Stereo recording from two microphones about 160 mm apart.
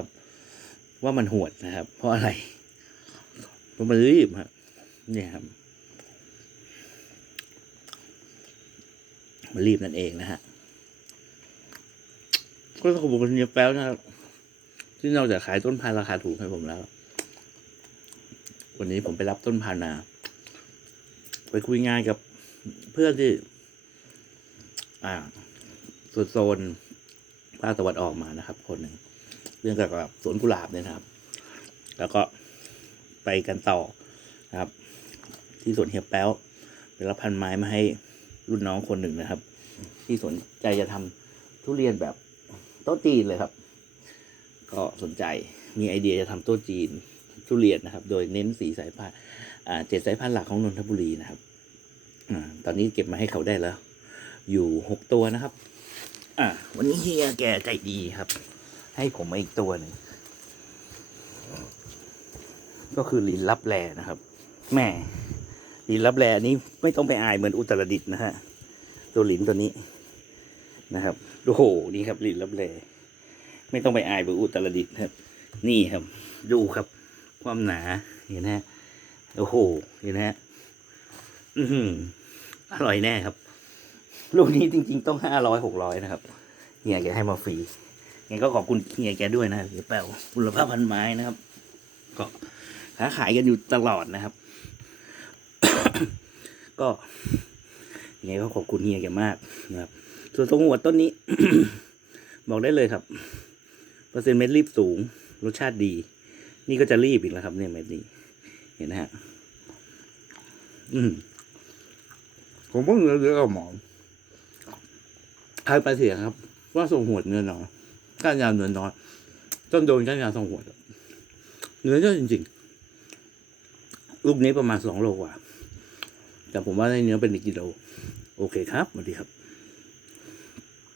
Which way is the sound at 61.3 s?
15° left (ahead or behind).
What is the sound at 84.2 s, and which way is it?
Speech, 15° left (ahead or behind).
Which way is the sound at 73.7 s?
10° left (ahead or behind).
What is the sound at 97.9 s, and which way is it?
Speech, 5° right (ahead or behind).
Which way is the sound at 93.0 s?
15° right (ahead or behind).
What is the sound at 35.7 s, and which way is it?
Speech, 5° left (ahead or behind).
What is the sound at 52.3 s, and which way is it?
Speech, 10° left (ahead or behind).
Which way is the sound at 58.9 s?
15° left (ahead or behind).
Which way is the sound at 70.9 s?
25° left (ahead or behind).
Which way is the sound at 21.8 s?
5° left (ahead or behind).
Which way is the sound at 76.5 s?
10° left (ahead or behind).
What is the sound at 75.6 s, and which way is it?
A man's voice, 50° left (ahead or behind).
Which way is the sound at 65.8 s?
35° left (ahead or behind).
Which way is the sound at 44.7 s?
10° left (ahead or behind).